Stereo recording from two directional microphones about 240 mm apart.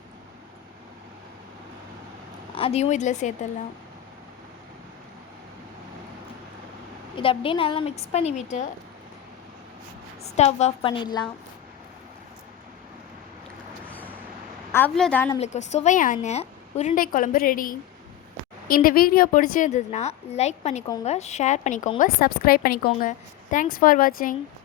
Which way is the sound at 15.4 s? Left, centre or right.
Left.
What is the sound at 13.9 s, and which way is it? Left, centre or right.
Vehicle, centre.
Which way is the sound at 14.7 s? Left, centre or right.
Centre.